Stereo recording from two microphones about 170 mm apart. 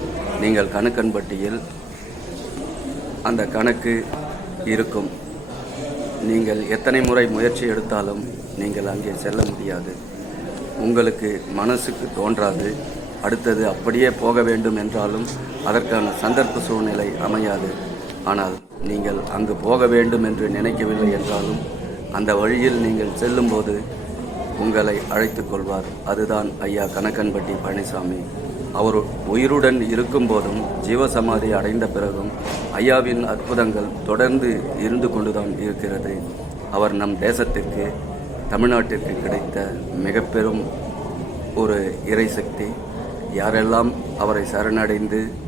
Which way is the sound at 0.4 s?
10° right (ahead or behind).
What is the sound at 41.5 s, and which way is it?
A man's voice, 15° right (ahead or behind).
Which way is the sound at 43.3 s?
15° right (ahead or behind).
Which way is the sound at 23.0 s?
15° right (ahead or behind).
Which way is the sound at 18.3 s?
15° right (ahead or behind).